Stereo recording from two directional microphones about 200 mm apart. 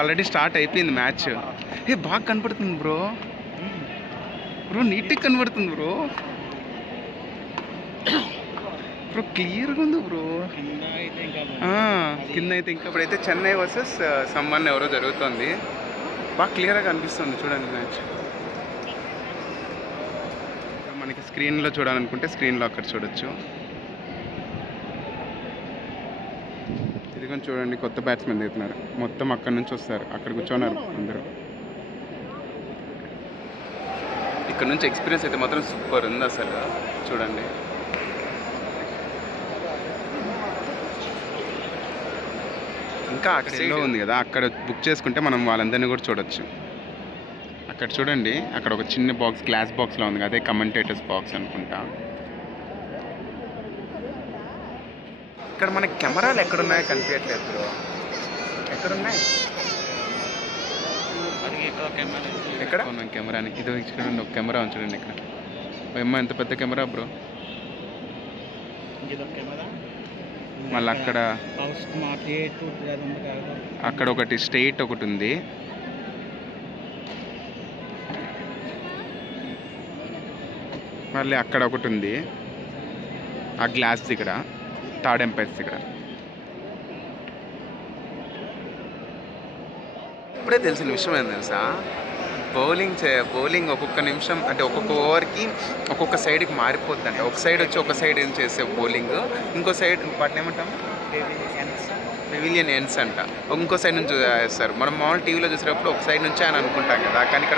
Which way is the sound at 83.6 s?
Centre (ahead or behind).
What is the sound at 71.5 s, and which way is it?
Speech, 50° right (ahead or behind).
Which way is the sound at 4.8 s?
5° right (ahead or behind).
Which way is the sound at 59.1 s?
30° right (ahead or behind).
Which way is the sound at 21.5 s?
Centre (ahead or behind).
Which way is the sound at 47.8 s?
Centre (ahead or behind).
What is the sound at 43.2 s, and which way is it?
Speech, centre (ahead or behind).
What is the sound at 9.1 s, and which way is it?
Speech, 5° right (ahead or behind).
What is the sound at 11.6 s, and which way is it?
Speech, 5° left (ahead or behind).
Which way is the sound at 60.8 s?
40° right (ahead or behind).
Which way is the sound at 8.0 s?
30° right (ahead or behind).